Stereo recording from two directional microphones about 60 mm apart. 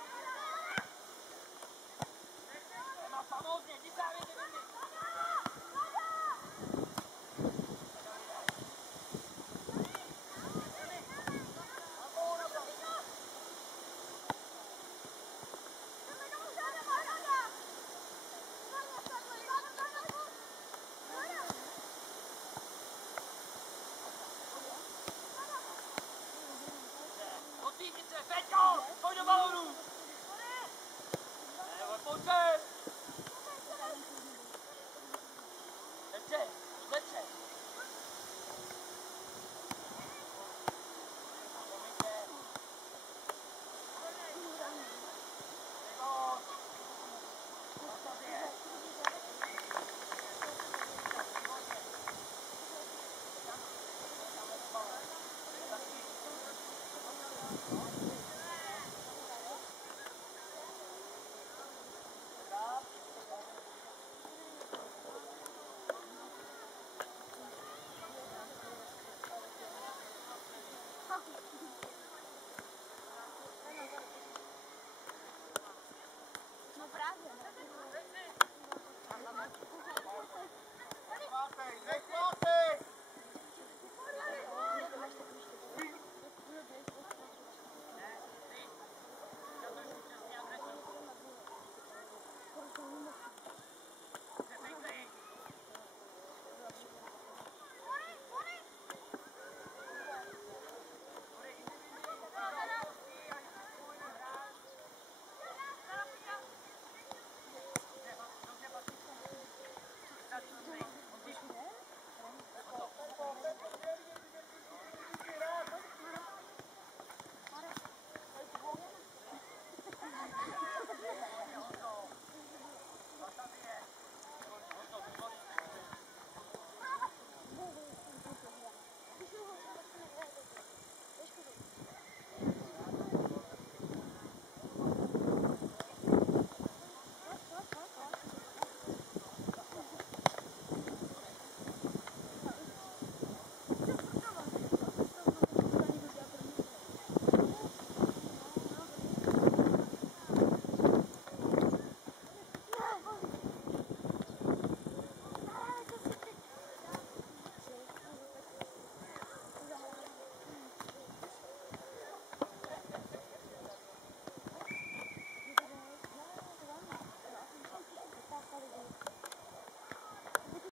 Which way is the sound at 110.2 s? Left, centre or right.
Centre.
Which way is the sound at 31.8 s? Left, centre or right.
Centre.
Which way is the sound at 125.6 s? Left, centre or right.
Centre.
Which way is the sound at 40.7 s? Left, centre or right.
Centre.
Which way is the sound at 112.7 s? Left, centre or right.
Centre.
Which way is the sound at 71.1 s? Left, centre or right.
Centre.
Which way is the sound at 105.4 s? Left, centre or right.
Centre.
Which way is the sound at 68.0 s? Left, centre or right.
Centre.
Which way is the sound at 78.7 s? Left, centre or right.
Centre.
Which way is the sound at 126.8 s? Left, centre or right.
Centre.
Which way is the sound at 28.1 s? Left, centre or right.
Left.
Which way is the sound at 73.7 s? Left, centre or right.
Centre.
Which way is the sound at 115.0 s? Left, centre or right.
Centre.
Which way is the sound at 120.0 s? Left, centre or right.
Centre.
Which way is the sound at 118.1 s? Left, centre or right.
Centre.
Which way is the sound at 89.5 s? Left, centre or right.
Centre.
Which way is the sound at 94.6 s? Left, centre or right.
Centre.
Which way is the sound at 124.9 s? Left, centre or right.
Centre.